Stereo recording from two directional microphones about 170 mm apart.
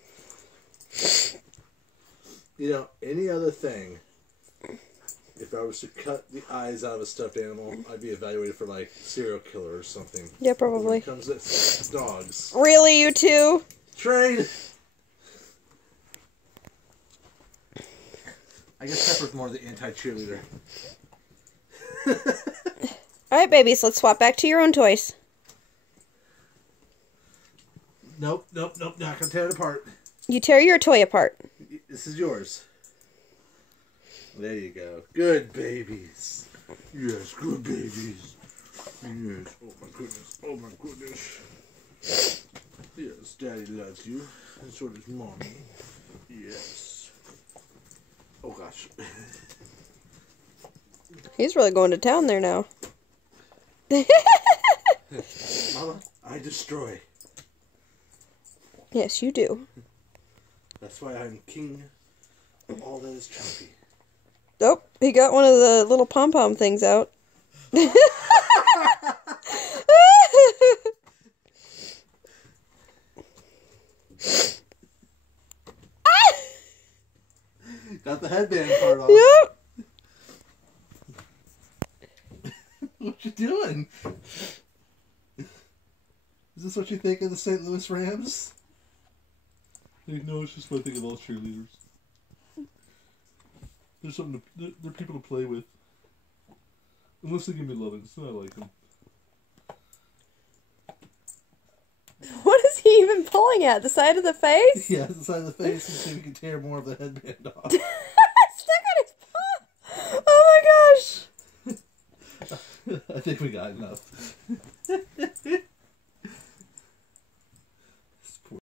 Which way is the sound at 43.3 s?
5° right (ahead or behind).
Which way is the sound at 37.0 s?
5° right (ahead or behind).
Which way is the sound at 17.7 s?
15° left (ahead or behind).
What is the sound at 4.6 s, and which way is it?
Dog, 10° left (ahead or behind).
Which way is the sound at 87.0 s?
35° left (ahead or behind).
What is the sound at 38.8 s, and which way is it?
Speech, 5° right (ahead or behind).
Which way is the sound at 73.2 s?
15° left (ahead or behind).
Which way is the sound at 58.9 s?
15° left (ahead or behind).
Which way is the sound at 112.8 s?
35° left (ahead or behind).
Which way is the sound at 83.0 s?
40° left (ahead or behind).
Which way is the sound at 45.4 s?
15° left (ahead or behind).